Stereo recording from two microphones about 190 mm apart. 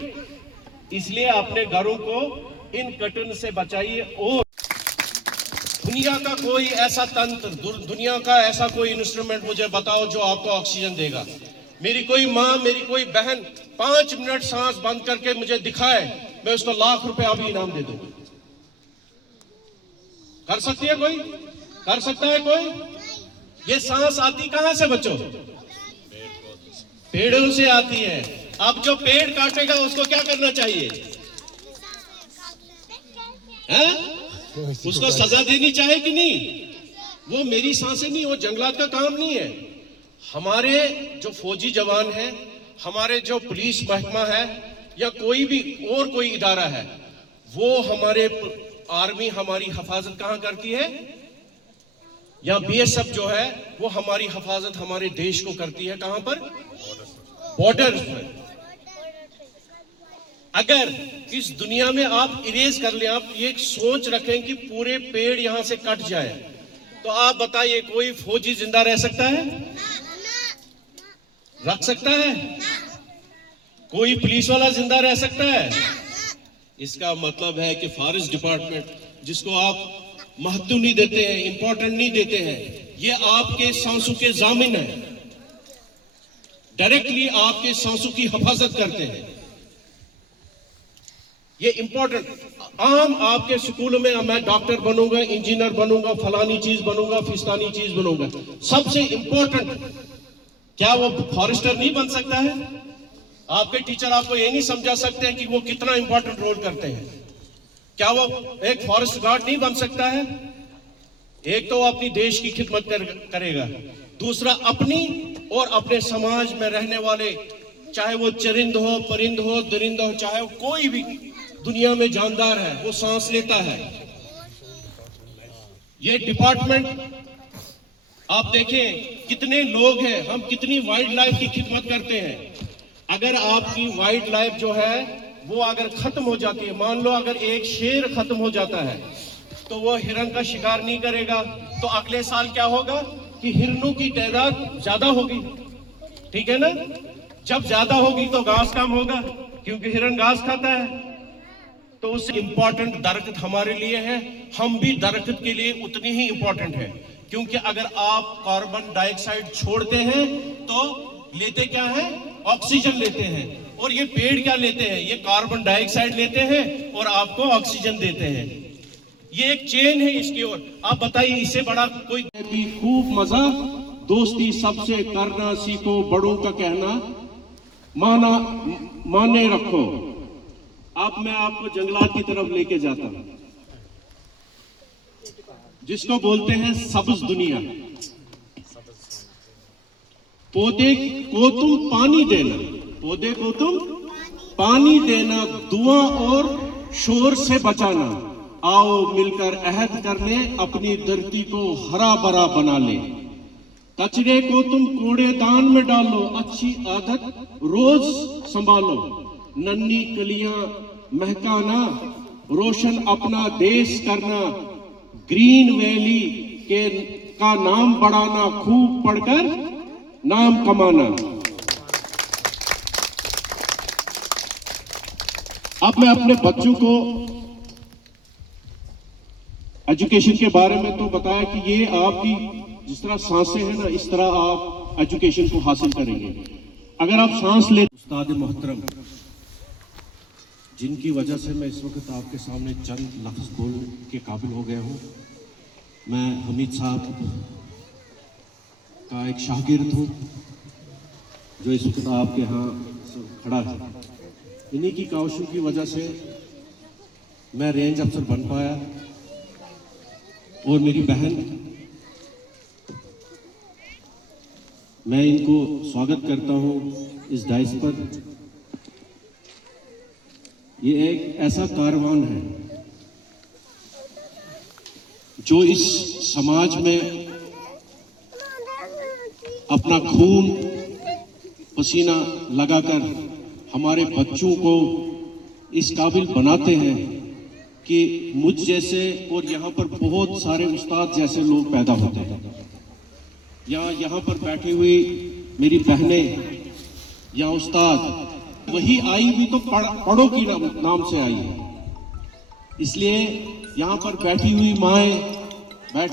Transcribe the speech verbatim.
इसलिए अपने घरों को इन कीटाणु से बचाइए। और दुनिया का कोई ऐसा तंत्र, दुनिया का ऐसा कोई इंस्ट्रूमेंट मुझे बताओ जो आपको ऑक्सीजन देगा। मेरी कोई माँ, मेरी कोई बहन पांच मिनट सांस बंद करके मुझे दिखाए, मैं उसको लाख रुपए अभी इनाम दे दूंगा। कर सकती है कोई? कर सकता है कोई? ये सांस आती कहां से बच्चों? पेड़ों से आती है। अब जो पेड़ काटेगा उसको क्या करना चाहिए? है? उसको सजा देनी चाहिए कि नहीं? वो मेरी सांसें नहीं, वो जंगलात का काम नहीं है। हमारे जो फौजी जवान है, हमारे जो पुलिस महकमा है, या कोई भी और कोई इदारा है, वो हमारे आर्मी हमारी हिफाजत कहां करती है? या बीएसएफ जो है वो हमारी हिफाजत हमारे देश को करती है। कहां पर? बॉर्डर पर। अगर इस दुनिया में आप इरेज कर लें, आप ये सोच रखें कि पूरे पेड़ यहां से कट जाए, तो आप बताइए कोई फौजी जिंदा रह सकता है? रख सकता है? कोई पुलिस वाला जिंदा रह सकता है? इसका मतलब है कि फॉरेस्ट डिपार्टमेंट, जिसको आप महत्व नहीं देते हैं, इंपॉर्टेंट नहीं देते हैं, ये आपके सांसों के जामिन है, डायरेक्टली आपके सांसों की हिफाजत करते हैं। ये इंपॉर्टेंट, आम आपके स्कूलों में मैं डॉक्टर बनूंगा, इंजीनियर बनूंगा, फलानी चीज बनूंगा, फिस्तानी चीज बनूंगा, सबसे इंपॉर्टेंट क्या वो फॉरेस्टर नहीं बन सकता है? आपके टीचर आपको ये नहीं समझा सकते हैं कि वो कितना इंपॉर्टेंट रोल करते हैं? क्या वो एक फॉरेस्ट गार्ड नहीं बन सकता है? एक तो अपनी देश की खिदमत कर, करेगा, दूसरा अपनी और अपने समाज में रहने वाले, चाहे वो चरिंद हो, परिंद हो, दरिंद हो, चाहे वो कोई भी दुनिया में जानदार है, वो सांस लेता है। ये डिपार्टमेंट आप देखें कितने लोग हैं, हम कितनी वाइल्ड लाइफ की खिदमत करते हैं। अगर आपकी वाइल्ड लाइफ जो है वो अगर खत्म हो जाती है, मान लो अगर एक शेर खत्म हो जाता है तो वो हिरन का शिकार नहीं करेगा, तो अगले साल क्या होगा कि हिरनों की तादाद ज्यादा होगी, ठीक है ना? जब ज्यादा होगी तो घास कम होगा, क्योंकि हिरन घास खाता है। तो उससे इंपॉर्टेंट दरख्त हमारे लिए है, हम भी दरख्त के लिए उतनी ही इंपॉर्टेंट है, क्योंकि अगर आप कार्बन डाइऑक्साइड छोड़ते हैं तो लेते क्या है? ऑक्सीजन लेते हैं। और ये पेड़ क्या लेते हैं? ये कार्बन डाइऑक्साइड लेते हैं और आपको ऑक्सीजन देते हैं। ये एक चेन है इसकी ओर। आप बताइए इससे बड़ा कोई भी खूब मजा दोस्ती सबसे करना सीखो, बड़ों का कहना माना माने रखो। अब मैं आपको जंगलात की तरफ लेके जाता हूं, जिसको बोलते हैं सब्ज दुनिया। पौधे को तुम पानी देना, पौधे को तुम पानी देना, दुआ और शोर से बचाना। आओ मिलकर अहद कर ले, अपनी धरती को हरा भरा बना ले। कचरे को तुम कूड़ेदान में डालो, अच्छी आदत रोज संभालो। नन्ही कलियां महकाना, रोशन अपना देश करना। ग्रीन वैली के का नाम बढ़ाना, खूब पढ़कर नाम कमाना। अब मैं अपने बच्चों को एजुकेशन के बारे में तो बताया कि ये आपकी जिस तरह सांसें हैं ना, इस तरह आप एजुकेशन को हासिल करेंगे। अगर आप सांस ले, उस्ताद मोहतरम जिनकी वजह से मैं इस वक्त आपके सामने चंद लफ्ज बोलने के काबिल हो गया हूँ, मैं हमीद साहब का एक शागिर्द हूँ जो इस वक्त आपके यहाँ खड़ा है। इन्हीं की काविशों की वजह से मैं रेंज अफसर बन पाया और मेरी बहन, मैं इनको स्वागत करता हूं इस डाइस पर। ये एक ऐसा कारवान है जो इस समाज में अपना खून पसीना लगाकर हमारे बच्चों को इस काबिल बनाते हैं कि मुझ जैसे और यहाँ पर बहुत सारे उस्ताद जैसे लोग पैदा होते हैं। या यहाँ पर बैठी हुई मेरी बहनें या उस्ताद, वही आई भी तो पढ़ो की नाम, नाम से आई है। इसलिए यहाँ पर बैठी हुई माएँ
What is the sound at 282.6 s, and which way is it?
A man's voice, 25° right (ahead or behind).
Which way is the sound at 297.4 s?
30° right (ahead or behind).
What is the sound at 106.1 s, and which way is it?
A man's voice, 60° right (ahead or behind).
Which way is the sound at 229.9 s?
35° right (ahead or behind).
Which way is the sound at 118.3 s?
50° right (ahead or behind).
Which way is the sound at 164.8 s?
5° right (ahead or behind).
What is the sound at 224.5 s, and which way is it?
Crumpling, 45° right (ahead or behind).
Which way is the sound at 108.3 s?
50° right (ahead or behind).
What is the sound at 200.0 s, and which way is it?
A man's voice, 10° right (ahead or behind).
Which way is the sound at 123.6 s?
45° right (ahead or behind).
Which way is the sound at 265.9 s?
45° right (ahead or behind).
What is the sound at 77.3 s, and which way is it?
A man's voice, 55° right (ahead or behind).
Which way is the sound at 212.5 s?
30° right (ahead or behind).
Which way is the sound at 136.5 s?
40° right (ahead or behind).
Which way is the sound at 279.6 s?
30° right (ahead or behind).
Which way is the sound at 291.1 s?
30° right (ahead or behind).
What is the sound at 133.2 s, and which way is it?
A man's voice, 50° right (ahead or behind).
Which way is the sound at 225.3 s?
35° right (ahead or behind).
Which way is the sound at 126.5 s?
25° right (ahead or behind).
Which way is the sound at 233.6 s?
40° right (ahead or behind).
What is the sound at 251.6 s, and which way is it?
Speech, 30° right (ahead or behind).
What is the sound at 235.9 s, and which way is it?
Speech, 20° right (ahead or behind).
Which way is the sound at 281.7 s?
25° right (ahead or behind).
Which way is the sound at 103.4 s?
20° right (ahead or behind).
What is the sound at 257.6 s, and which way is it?
Speech, 20° right (ahead or behind).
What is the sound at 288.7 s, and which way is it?
A man's voice, 30° right (ahead or behind).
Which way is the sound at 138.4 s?
45° right (ahead or behind).